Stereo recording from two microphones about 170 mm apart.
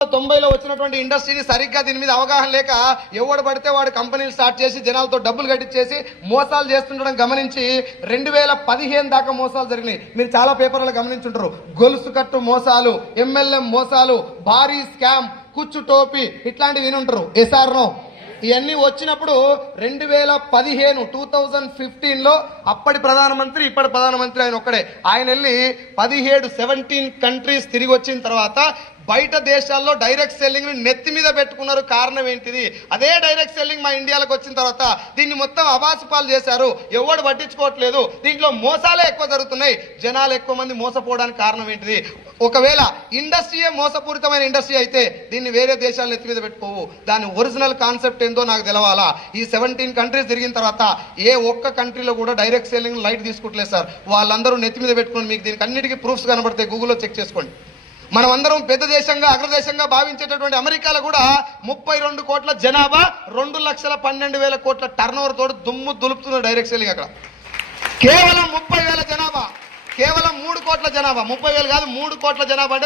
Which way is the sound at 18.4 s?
30° left (ahead or behind).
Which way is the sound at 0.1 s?
50° right (ahead or behind).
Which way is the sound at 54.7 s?
60° right (ahead or behind).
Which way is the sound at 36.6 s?
60° right (ahead or behind).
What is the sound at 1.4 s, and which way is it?
A man's voice, 60° right (ahead or behind).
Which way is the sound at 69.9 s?
55° right (ahead or behind).